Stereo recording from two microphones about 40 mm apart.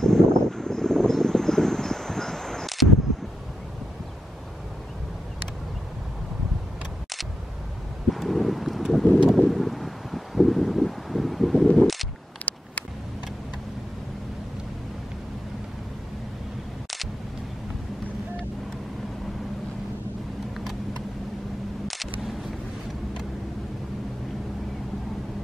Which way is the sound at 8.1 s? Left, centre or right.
Centre.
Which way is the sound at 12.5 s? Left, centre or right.
Left.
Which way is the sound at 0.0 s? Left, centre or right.
Centre.